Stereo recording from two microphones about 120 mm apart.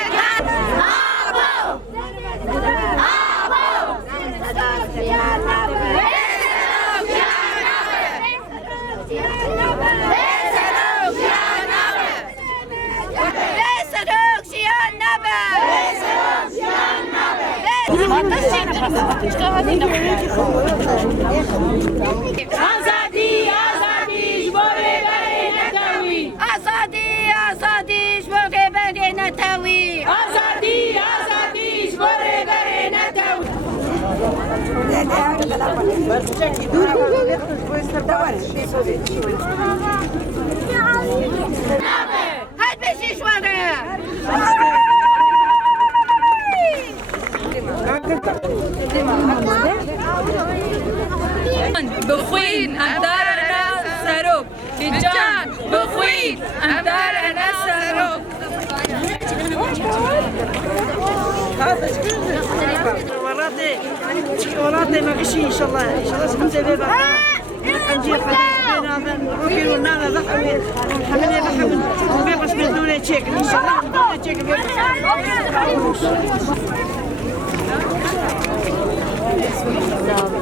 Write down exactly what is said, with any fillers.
आजादी आजादी बोले बने नथावी आजादी आजादी बोले बने नथावी आजादी आजादी बोले बने नथावी هات بشيش ورا بخوين أمدار أنا سروق الجان بخوين أمدار أنا سروق وراتي وراتي ما فيش إن شاء الله إن شاء الله سكنت بيبقى نجي خلينا نروحي ونانا ضحى حملنا ضحى بيبقى سكنتونا تشيك إن شاء الله بدونا تشيك بيبقى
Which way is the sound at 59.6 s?
Centre (ahead or behind).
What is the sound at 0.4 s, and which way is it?
Crowd, 30° right (ahead or behind).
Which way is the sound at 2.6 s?
30° right (ahead or behind).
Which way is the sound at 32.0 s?
40° left (ahead or behind).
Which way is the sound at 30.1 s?
40° left (ahead or behind).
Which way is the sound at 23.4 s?
45° left (ahead or behind).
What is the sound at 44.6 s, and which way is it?
Music, 15° left (ahead or behind).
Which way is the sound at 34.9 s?
25° right (ahead or behind).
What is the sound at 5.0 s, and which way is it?
Crowd, 35° right (ahead or behind).